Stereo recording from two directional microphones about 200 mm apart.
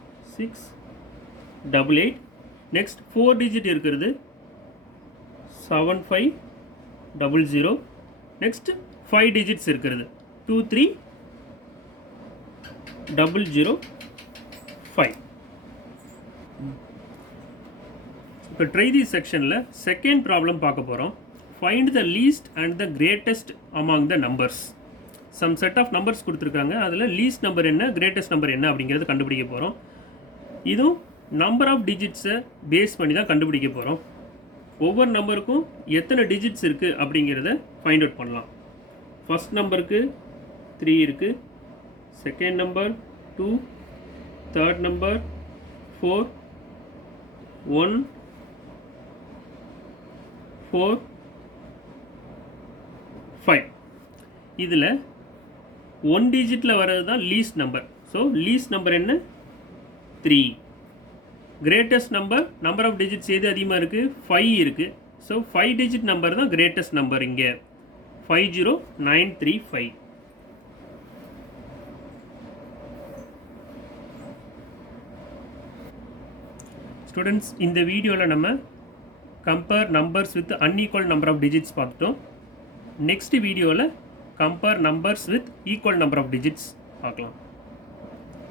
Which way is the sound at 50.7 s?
40° left (ahead or behind).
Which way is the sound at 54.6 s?
45° left (ahead or behind).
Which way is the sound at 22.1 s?
45° left (ahead or behind).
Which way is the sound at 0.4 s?
40° left (ahead or behind).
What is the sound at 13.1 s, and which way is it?
Speech, 40° left (ahead or behind).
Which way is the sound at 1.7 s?
40° left (ahead or behind).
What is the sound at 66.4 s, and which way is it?
Speech, 40° left (ahead or behind).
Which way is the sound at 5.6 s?
40° left (ahead or behind).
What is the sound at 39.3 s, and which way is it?
Speech, 40° left (ahead or behind).